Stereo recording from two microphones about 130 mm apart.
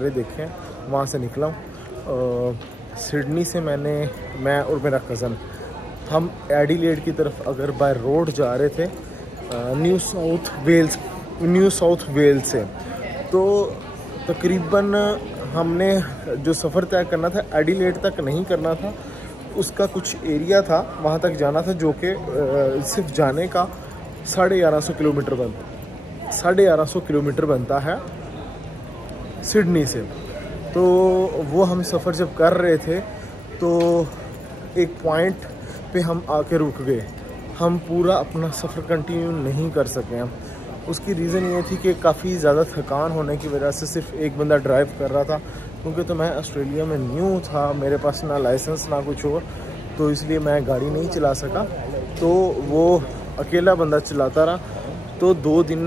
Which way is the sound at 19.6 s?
20° left (ahead or behind).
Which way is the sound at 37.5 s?
10° left (ahead or behind).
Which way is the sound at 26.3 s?
10° left (ahead or behind).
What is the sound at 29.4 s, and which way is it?
A man's voice, 15° left (ahead or behind).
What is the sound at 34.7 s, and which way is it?
A man's voice, 20° left (ahead or behind).